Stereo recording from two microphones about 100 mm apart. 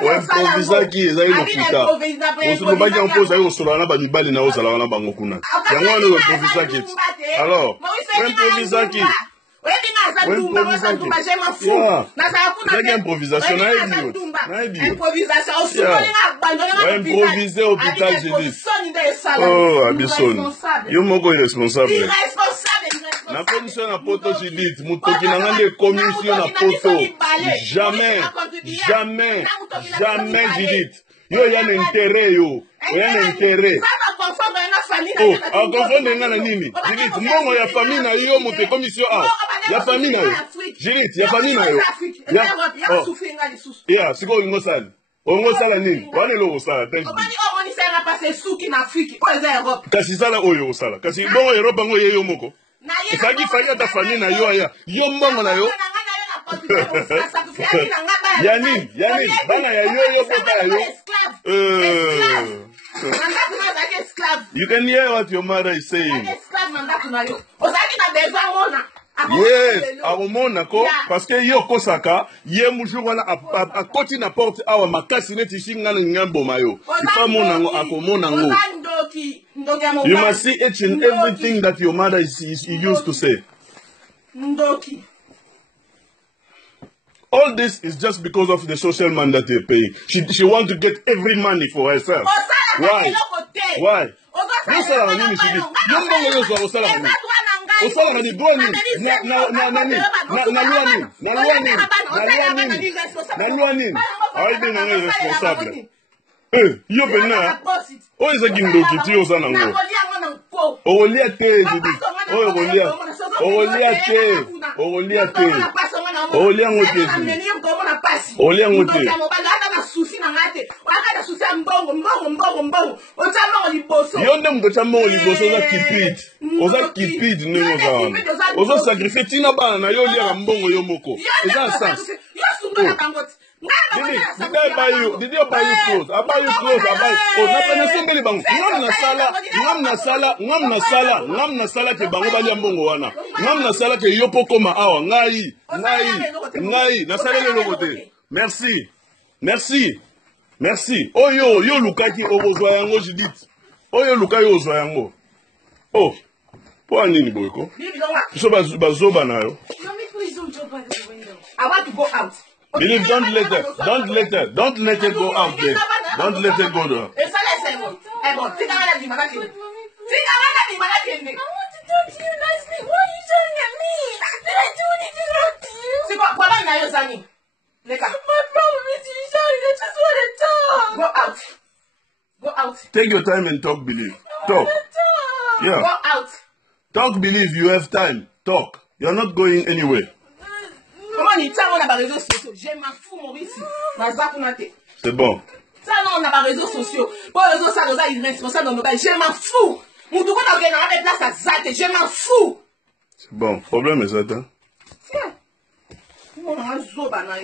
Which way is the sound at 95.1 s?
Centre (ahead or behind).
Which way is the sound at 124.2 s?
Centre (ahead or behind).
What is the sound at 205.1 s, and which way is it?
Dog, centre (ahead or behind).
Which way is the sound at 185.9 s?
Centre (ahead or behind).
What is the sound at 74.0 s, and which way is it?
A man's voice, centre (ahead or behind).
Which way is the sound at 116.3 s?
Centre (ahead or behind).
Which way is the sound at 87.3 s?
Centre (ahead or behind).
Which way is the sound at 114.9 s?
30° right (ahead or behind).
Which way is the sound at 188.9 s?
35° right (ahead or behind).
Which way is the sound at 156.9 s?
Centre (ahead or behind).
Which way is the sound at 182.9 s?
20° right (ahead or behind).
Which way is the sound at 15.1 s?
Centre (ahead or behind).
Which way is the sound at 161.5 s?
Centre (ahead or behind).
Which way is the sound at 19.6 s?
20° right (ahead or behind).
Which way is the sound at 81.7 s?
35° right (ahead or behind).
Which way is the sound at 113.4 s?
Centre (ahead or behind).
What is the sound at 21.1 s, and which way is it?
A man's voice, 15° left (ahead or behind).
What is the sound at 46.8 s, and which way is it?
Speech, centre (ahead or behind).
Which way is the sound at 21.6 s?
Centre (ahead or behind).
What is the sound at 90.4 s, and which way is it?
A man's voice, centre (ahead or behind).